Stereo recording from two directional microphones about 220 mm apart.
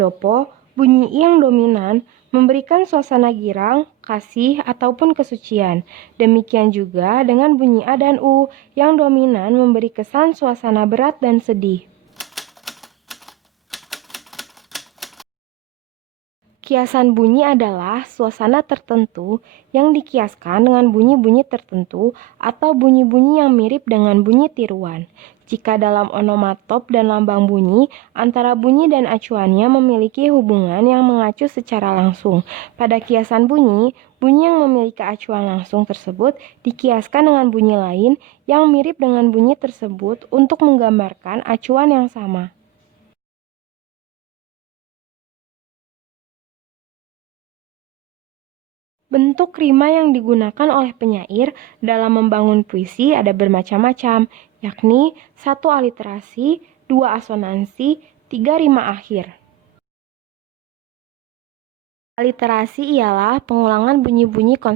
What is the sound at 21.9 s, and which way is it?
Speech, 40° right (ahead or behind).